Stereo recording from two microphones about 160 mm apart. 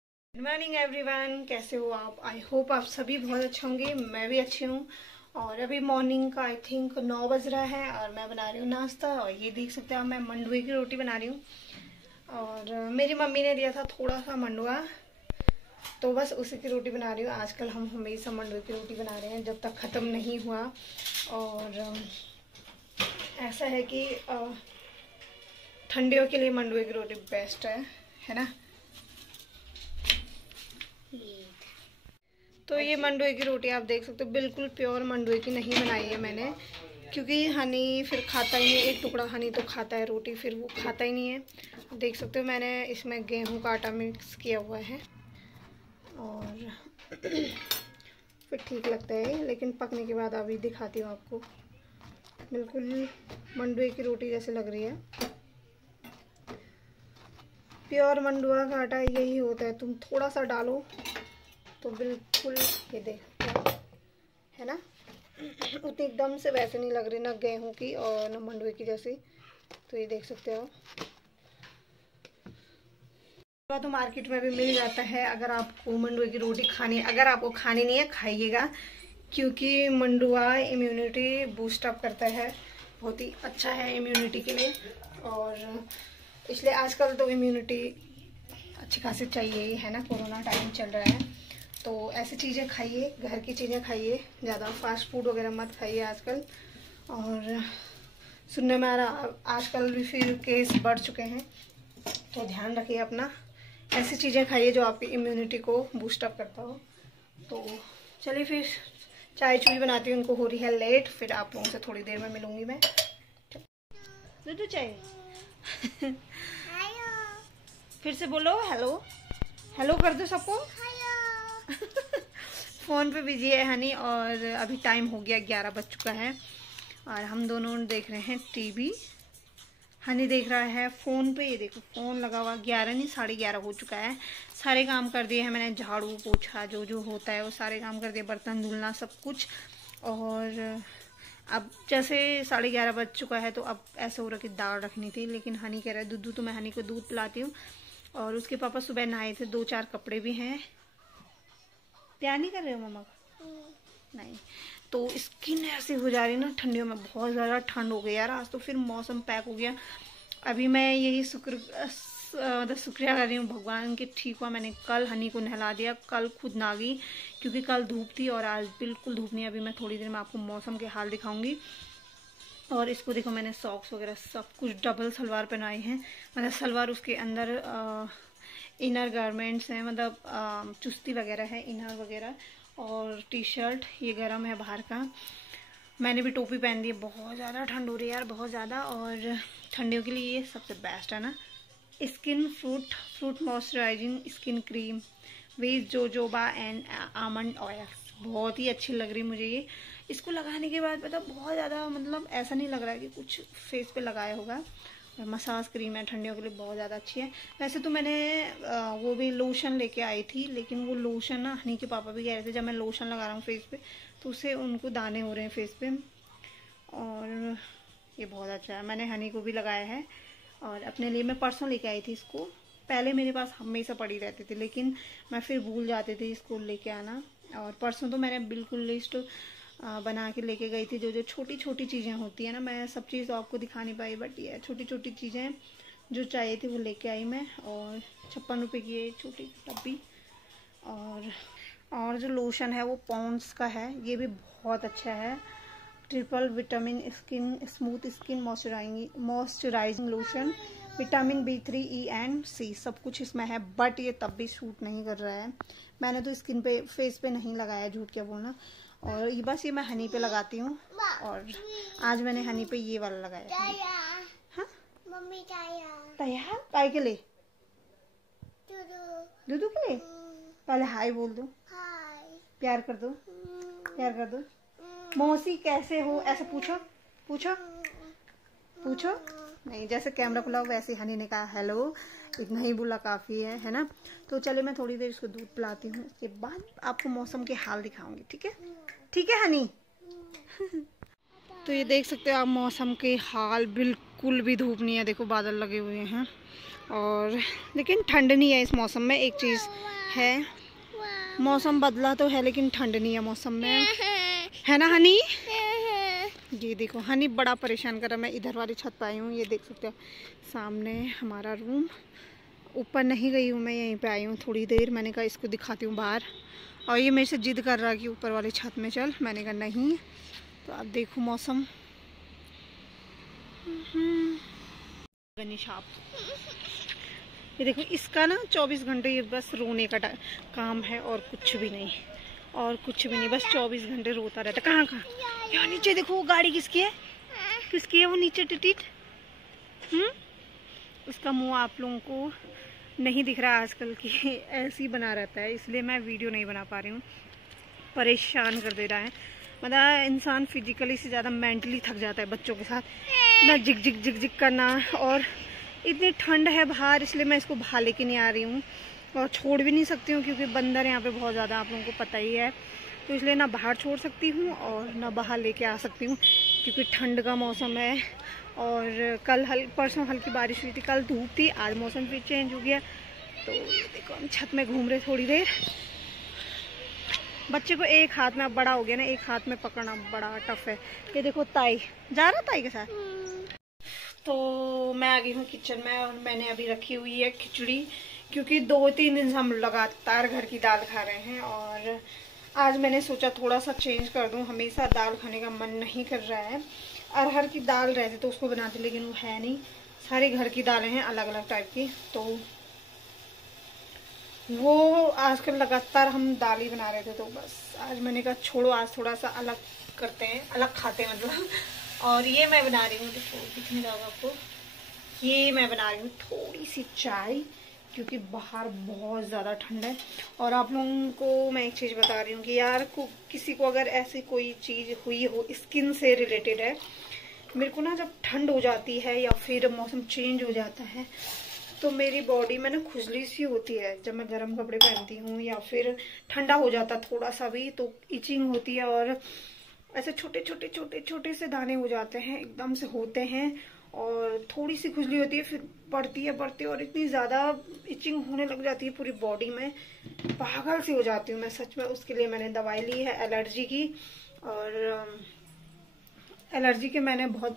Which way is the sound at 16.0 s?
15° left (ahead or behind).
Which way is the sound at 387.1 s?
10° left (ahead or behind).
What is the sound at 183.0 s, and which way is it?
Speech, 10° right (ahead or behind).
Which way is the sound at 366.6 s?
15° left (ahead or behind).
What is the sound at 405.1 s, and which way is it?
A woman's voice, 15° left (ahead or behind).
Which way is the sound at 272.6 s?
15° right (ahead or behind).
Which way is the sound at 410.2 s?
10° right (ahead or behind).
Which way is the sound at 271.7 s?
20° left (ahead or behind).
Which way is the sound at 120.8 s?
25° left (ahead or behind).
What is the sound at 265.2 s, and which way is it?
A child's voice, 35° left (ahead or behind).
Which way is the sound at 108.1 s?
10° left (ahead or behind).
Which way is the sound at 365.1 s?
10° left (ahead or behind).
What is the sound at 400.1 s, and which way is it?
A woman's voice, 15° left (ahead or behind).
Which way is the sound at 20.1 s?
10° left (ahead or behind).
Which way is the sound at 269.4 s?
10° right (ahead or behind).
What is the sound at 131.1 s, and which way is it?
Speech, 20° right (ahead or behind).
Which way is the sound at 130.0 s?
15° left (ahead or behind).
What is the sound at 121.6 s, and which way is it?
Speech, 5° right (ahead or behind).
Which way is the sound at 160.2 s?
5° left (ahead or behind).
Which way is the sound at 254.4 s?
20° left (ahead or behind).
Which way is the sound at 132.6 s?
5° left (ahead or behind).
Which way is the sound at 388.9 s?
15° left (ahead or behind).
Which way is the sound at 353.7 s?
10° left (ahead or behind).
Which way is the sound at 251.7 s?
15° left (ahead or behind).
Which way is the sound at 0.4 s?
15° left (ahead or behind).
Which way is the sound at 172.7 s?
10° right (ahead or behind).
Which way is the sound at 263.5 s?
30° left (ahead or behind).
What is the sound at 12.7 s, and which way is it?
A woman's voice, 15° left (ahead or behind).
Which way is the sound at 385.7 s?
20° right (ahead or behind).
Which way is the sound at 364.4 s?
10° right (ahead or behind).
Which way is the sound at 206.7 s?
25° left (ahead or behind).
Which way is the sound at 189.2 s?
20° left (ahead or behind).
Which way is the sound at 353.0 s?
40° left (ahead or behind).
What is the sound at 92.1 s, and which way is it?
A woman's voice, 20° left (ahead or behind).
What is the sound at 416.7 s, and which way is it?
Speech, 15° left (ahead or behind).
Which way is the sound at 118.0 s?
10° right (ahead or behind).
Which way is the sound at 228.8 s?
20° left (ahead or behind).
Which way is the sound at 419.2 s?
10° left (ahead or behind).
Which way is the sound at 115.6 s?
5° right (ahead or behind).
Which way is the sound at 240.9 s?
25° left (ahead or behind).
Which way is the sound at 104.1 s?
15° left (ahead or behind).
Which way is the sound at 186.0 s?
15° left (ahead or behind).